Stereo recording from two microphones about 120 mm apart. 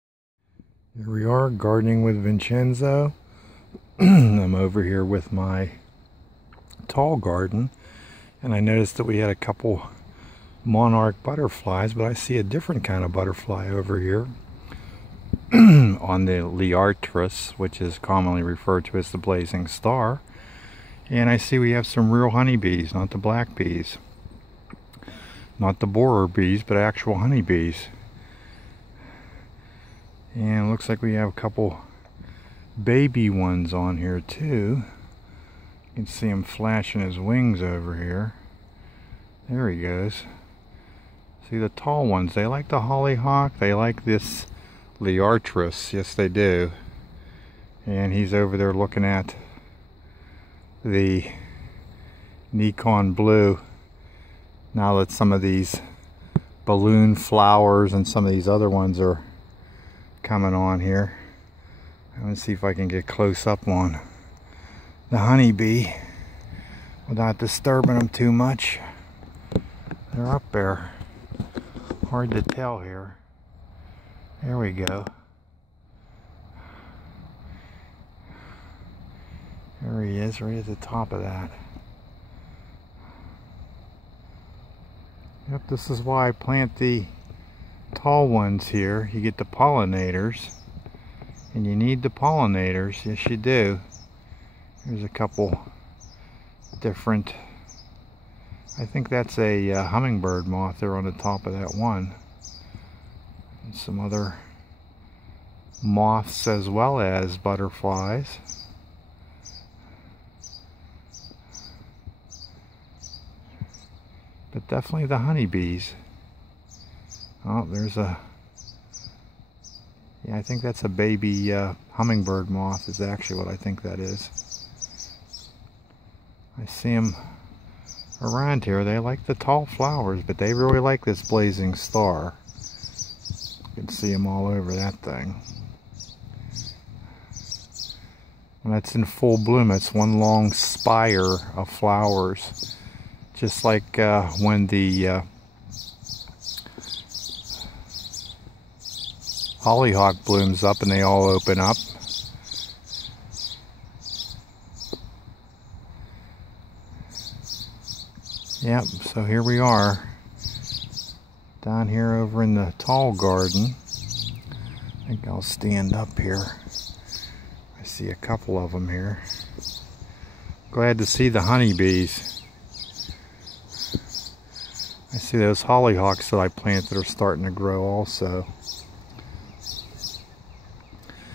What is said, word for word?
Here we are, gardening with Vincenzo. I'm over here with my tall garden, and I noticed that we had a couple monarch butterflies, but I see a different kind of butterfly over here on the Liatris, which is commonly referred to as the blazing star. And I see we have some real honeybees, not the black bees, not the borer bees, but actual honeybees. And it looks like we have a couple baby ones on here too. You can see him flashing his wings over here. There he goes. See the tall ones, they like the hollyhock, they like this Liatris, yes they do. And he's over there looking at the Nikon blue. Now that some of these balloon flowers and some of these other ones are coming on here. I'm going to see if I can get close up on the honeybee without disturbing them too much. They're up there. Hard to tell here. There we go. There he is, right at the top of that. Yep, this is why I plant the tall ones here. You get the pollinators, and you need the pollinators. Yes, you do. There's a couple different, I think that's a uh, hummingbird moth there on the top of that one, and some other moths as well as butterflies. But definitely the honeybees. Oh, there's a, yeah, I think that's a baby uh, hummingbird moth is actually what I think that is. I see them around here. They like the tall flowers, but they really like this blazing star. You can see them all over that thing. When that's in full bloom, it's one long spire of flowers. Just like uh, when the uh, hollyhock blooms up and they all open up. Yep, so here we are down here over in the tall garden. I think I'll stand up here. I see a couple of them here. Glad to see the honeybees. I see those hollyhocks that I planted are starting to grow also.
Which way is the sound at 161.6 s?
25° left (ahead or behind).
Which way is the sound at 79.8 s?
10° left (ahead or behind).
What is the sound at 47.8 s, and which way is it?
Speech, 15° left (ahead or behind).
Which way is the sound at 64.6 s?
15° left (ahead or behind).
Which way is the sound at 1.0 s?
10° left (ahead or behind).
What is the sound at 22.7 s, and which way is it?
Speech, 15° left (ahead or behind).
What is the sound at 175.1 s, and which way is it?
Speech, 20° left (ahead or behind).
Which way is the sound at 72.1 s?
5° left (ahead or behind).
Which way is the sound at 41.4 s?
15° left (ahead or behind).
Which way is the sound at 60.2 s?
25° left (ahead or behind).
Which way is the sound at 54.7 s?
20° left (ahead or behind).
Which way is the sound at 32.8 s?
10° left (ahead or behind).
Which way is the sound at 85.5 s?
30° left (ahead or behind).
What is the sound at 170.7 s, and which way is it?
Speech, 15° left (ahead or behind).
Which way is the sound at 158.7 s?
20° left (ahead or behind).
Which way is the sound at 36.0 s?
10° left (ahead or behind).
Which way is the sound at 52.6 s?
20° left (ahead or behind).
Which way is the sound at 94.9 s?
15° left (ahead or behind).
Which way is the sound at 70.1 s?
10° left (ahead or behind).